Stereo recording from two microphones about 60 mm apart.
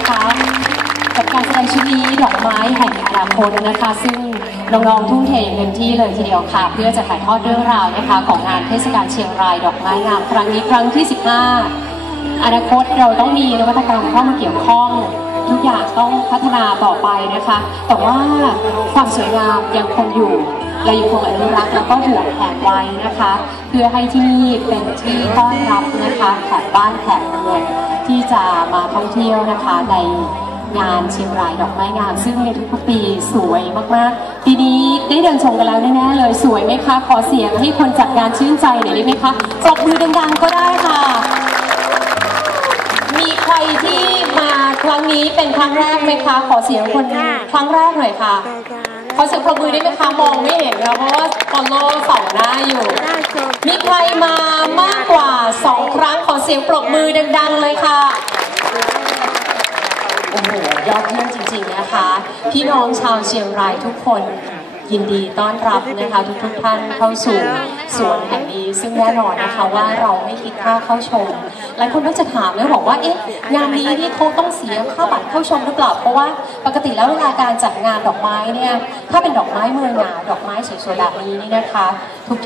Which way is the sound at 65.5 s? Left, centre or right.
Centre.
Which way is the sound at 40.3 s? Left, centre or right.
Centre.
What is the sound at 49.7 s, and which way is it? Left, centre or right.
Speech, centre.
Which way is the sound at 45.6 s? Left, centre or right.
Centre.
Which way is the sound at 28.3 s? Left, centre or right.
Centre.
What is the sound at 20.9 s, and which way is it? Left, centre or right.
A woman's voice, left.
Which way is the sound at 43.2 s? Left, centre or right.
Centre.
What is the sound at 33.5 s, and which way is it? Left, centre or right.
A woman's voice, centre.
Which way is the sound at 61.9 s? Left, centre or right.
Centre.